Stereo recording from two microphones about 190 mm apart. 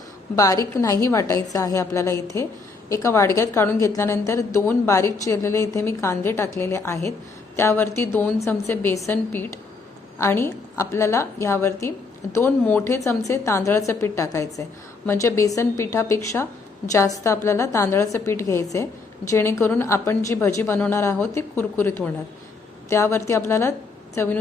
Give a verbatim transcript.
बारीक नाही वाटायचं आहे आपल्याला। इथे एका वाडग्यात काढून घेतल्यानंतर दोन बारीक चिरलेले इथे मी कांदे टाकलेले आहेत, त्यावरती दोन चमचे बेसन पीठ आणि आपल्याला यावरती दोन मोठे चमचे तांदळाचं पीठ टाकायचे। म्हणजे बेसन पिठापेक्षा जास्त आपल्याला तांदळाचं पीठ घ्यायचे, जेणेकरून आपण जी भजी बनवणार आहोत ती कुरकुरीत होणार। त्यावरती आपल्याला चवीनुसार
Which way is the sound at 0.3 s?
15° left (ahead or behind).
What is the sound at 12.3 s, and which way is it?
A woman's voice, 10° left (ahead or behind).